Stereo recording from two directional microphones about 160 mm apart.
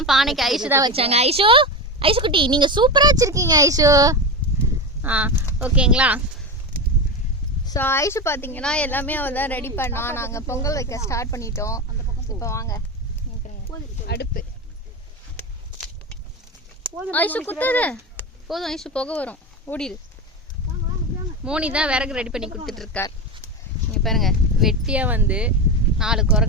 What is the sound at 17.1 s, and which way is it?
Speech, 10° left (ahead or behind).